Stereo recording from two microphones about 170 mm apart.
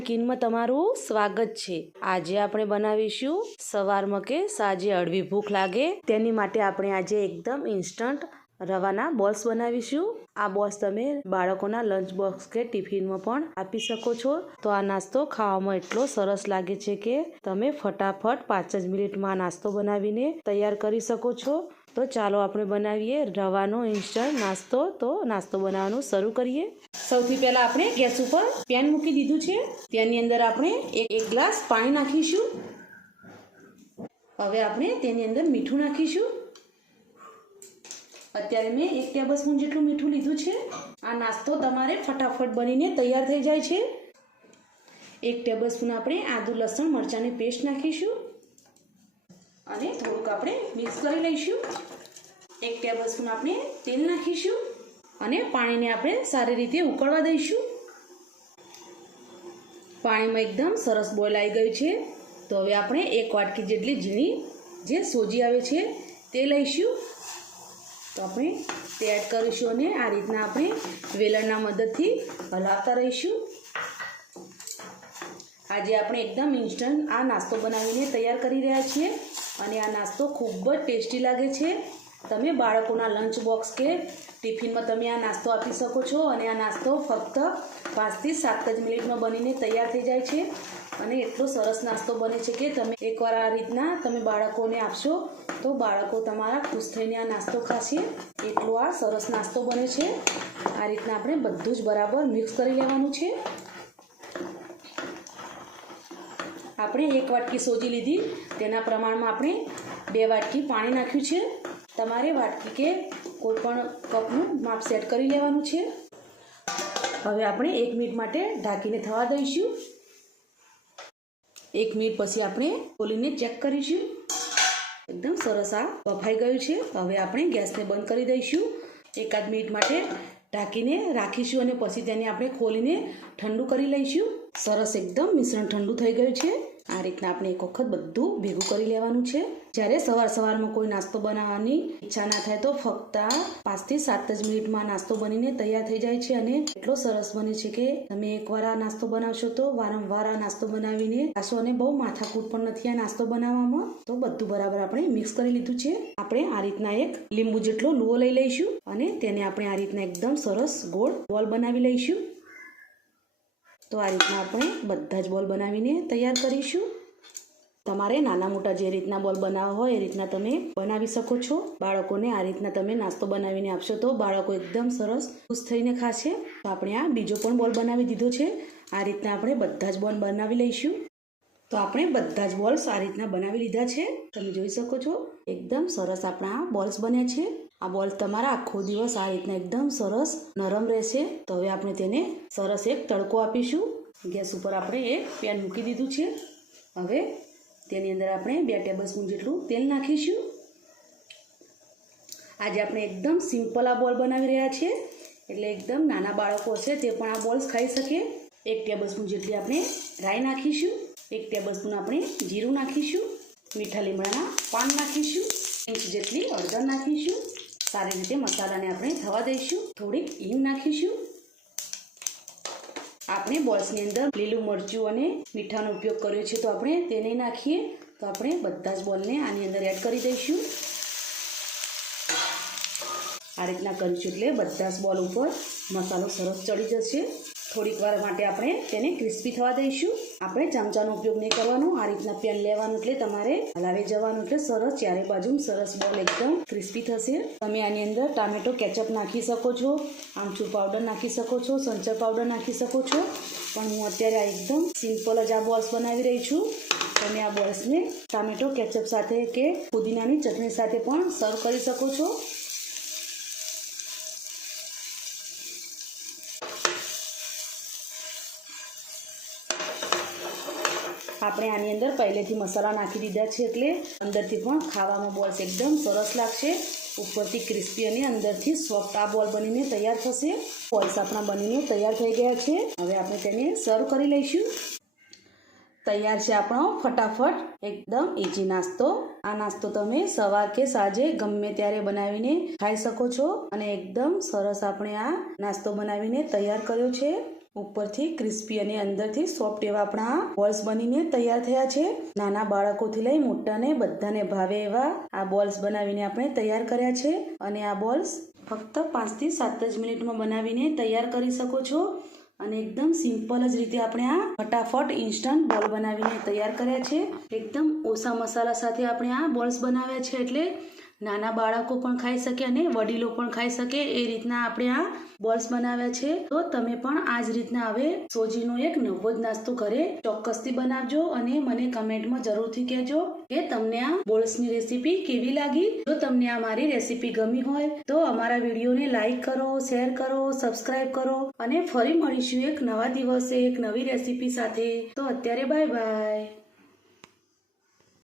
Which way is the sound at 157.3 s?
55° right (ahead or behind).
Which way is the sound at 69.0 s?
65° right (ahead or behind).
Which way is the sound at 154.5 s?
60° right (ahead or behind).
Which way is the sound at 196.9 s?
50° right (ahead or behind).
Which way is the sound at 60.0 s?
65° right (ahead or behind).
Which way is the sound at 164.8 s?
50° right (ahead or behind).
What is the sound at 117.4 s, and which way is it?
A woman's voice, 15° right (ahead or behind).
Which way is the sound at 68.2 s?
55° right (ahead or behind).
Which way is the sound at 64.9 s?
65° right (ahead or behind).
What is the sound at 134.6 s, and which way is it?
A woman's voice, 65° right (ahead or behind).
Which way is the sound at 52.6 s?
85° right.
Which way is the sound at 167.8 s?
40° right (ahead or behind).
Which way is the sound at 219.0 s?
45° right (ahead or behind).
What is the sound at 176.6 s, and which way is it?
Speech, 40° right (ahead or behind).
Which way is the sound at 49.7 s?
90° right.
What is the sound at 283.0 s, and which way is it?
Speech, 55° right (ahead or behind).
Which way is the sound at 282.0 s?
30° right (ahead or behind).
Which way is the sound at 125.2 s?
65° right (ahead or behind).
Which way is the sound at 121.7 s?
35° right (ahead or behind).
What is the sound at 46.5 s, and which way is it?
A woman's voice, 45° right (ahead or behind).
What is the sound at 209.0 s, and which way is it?
Speech, 45° right (ahead or behind).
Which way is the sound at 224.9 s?
65° right (ahead or behind).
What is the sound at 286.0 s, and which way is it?
A woman's voice, 35° right (ahead or behind).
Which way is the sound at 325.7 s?
Centre (ahead or behind).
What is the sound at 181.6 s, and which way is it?
Speech, 55° right (ahead or behind).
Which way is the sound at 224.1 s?
45° right (ahead or behind).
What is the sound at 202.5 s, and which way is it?
A woman's voice, 55° right (ahead or behind).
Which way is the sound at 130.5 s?
45° right (ahead or behind).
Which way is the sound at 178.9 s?
60° right (ahead or behind).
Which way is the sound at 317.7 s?
Centre (ahead or behind).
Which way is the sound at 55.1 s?
55° right (ahead or behind).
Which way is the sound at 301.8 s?
15° right (ahead or behind).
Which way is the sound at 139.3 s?
60° right (ahead or behind).